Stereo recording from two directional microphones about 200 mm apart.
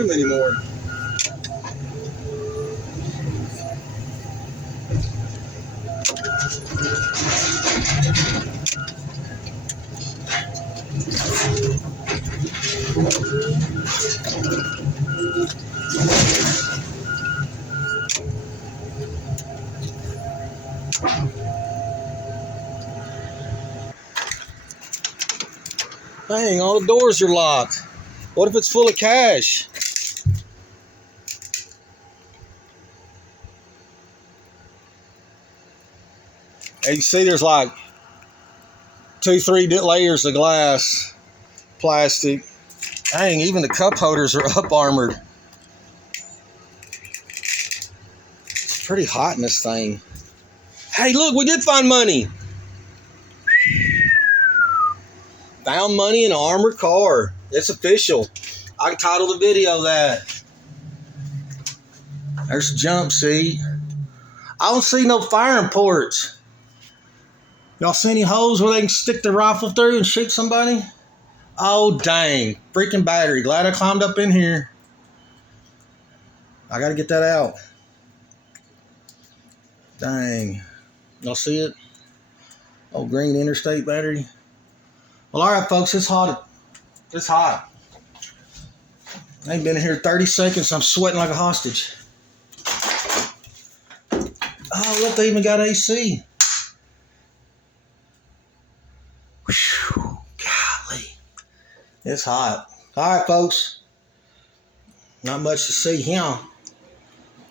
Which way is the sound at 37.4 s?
5° left (ahead or behind).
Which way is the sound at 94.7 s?
5° left (ahead or behind).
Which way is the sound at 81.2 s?
5° left (ahead or behind).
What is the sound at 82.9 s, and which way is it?
Speech, 20° left (ahead or behind).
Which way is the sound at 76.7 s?
10° left (ahead or behind).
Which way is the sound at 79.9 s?
15° left (ahead or behind).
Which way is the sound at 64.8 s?
15° right (ahead or behind).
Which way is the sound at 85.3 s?
5° left (ahead or behind).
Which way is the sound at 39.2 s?
Centre (ahead or behind).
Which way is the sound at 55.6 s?
5° right (ahead or behind).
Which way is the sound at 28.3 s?
10° right (ahead or behind).